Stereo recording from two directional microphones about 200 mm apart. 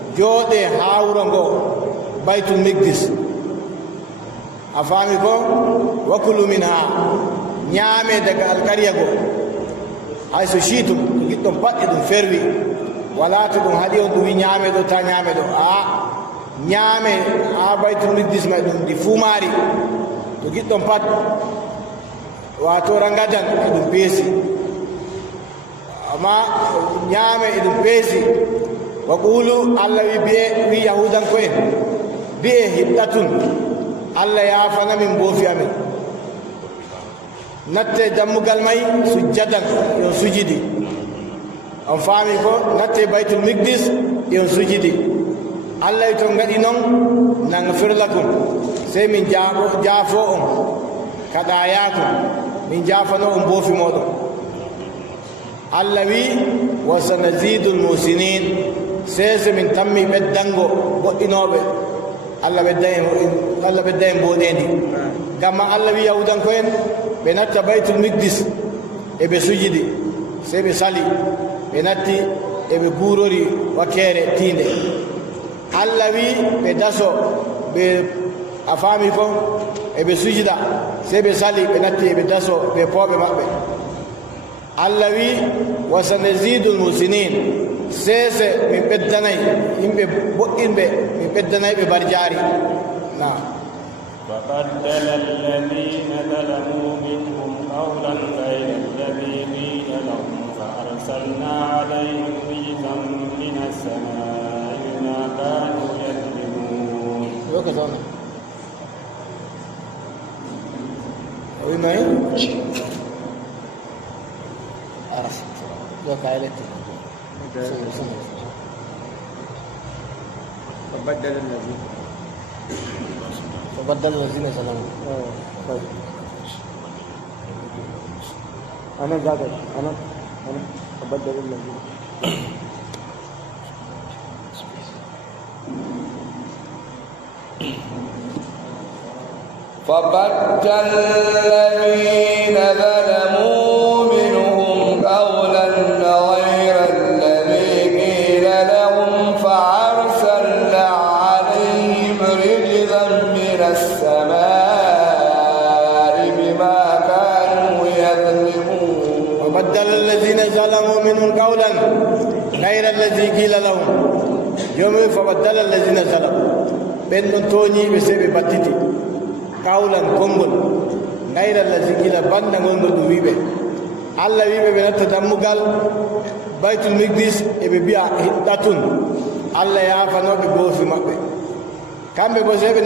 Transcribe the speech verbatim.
jooɗe haa wuro ngo baytul migdis a faami ko wakulu min ha ñaame daga alkarya go hay so shiitum ko giɗɗon baɗɗe ɗum ferwi wala to ɗum haɗi on ɗum wi ñaame ɗo ta ñaame ɗo a ñaame ha baytul migdis may ɗum ɗi fumaari to giɗɗon pat wato rangadan e ɗum peesi amma ñaame e ɗum peesi wa qulu allah wi biye wi yahudanko'en biye hiɗɗatun allah yaafana min boofi amin natte dammugal may sujjadan yon sujidi on faami ko natte baytul migdis yon sujidi allah wi ton gaɗi noon nagfir lakum sey min jaafo on kaɗayakum min jaafano on boofi moɗon allah wi wa sanazidul musinin sese min tammi ɓeddango goɗɗinoɓe allah ɓedday allah ɓedday mboɗendi gamma allah wi yahudanko en ɓe natta baytul migdis eɓe sujidi sey ɓe sali ɓe natti eɓe guurori wakkere tiinde allah wi ɓe daso ɓe a faami ko eɓe sujida sey ɓe sali ɓe natti eɓe daso ɓe pooɓe maɓɓe allah wi wa sanazidul musinin sese min ɓeddanay yimɓe boɗɗinɓe min ɓeddanay ɓe barjaari na فبدل الذين ظلموا منهم قولا غير الذي قيل لهم فأرسلنا عليهم رجزا من السماء بما كانوا يكذبون وما عرفت لو قايلت فبدل الذين فبدل الذين ظلموا انا جاك انا انا فبدل الذين فبدل الذين ظلموا منهم قولا غير الذي قيل لهم فأرسلنا عليهم رجزا من السماء بما كانوا يظلمون وبدل الذين ظلموا منهم قولا غير الذي قيل لهم يوم فبدل الذين ظلموا بين توني بسبب بدتي قولا كونغول غير الذي قيل بند غونغول دويبه allah wiɓe ɓe natta dammugal baytul migdis eɓe mbiya hiɗɗatun allah yaafanoɓe boofi maɓɓe kamɓe bo seɓe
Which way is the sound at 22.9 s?
40° right (ahead or behind).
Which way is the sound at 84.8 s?
40° right (ahead or behind).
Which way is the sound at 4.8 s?
40° right (ahead or behind).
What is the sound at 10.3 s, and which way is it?
A man's voice, 40° right (ahead or behind).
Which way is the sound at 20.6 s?
40° right (ahead or behind).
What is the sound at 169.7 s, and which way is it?
A man's voice, 40° right (ahead or behind).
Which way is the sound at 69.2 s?
45° right (ahead or behind).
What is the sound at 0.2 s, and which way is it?
A man's voice, 40° right (ahead or behind).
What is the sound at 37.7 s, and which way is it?
A man's voice, 40° right (ahead or behind).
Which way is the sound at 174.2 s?
40° right (ahead or behind).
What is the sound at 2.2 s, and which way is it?
A man's voice, 40° right (ahead or behind).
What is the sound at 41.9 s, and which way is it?
A man's voice, 40° right (ahead or behind).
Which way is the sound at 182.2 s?
40° right (ahead or behind).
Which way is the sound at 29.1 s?
45° right (ahead or behind).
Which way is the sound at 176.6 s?
40° right (ahead or behind).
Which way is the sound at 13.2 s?
40° right (ahead or behind).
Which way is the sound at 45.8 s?
45° right (ahead or behind).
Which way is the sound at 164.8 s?
40° right (ahead or behind).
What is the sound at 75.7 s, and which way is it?
A man's voice, 40° right (ahead or behind).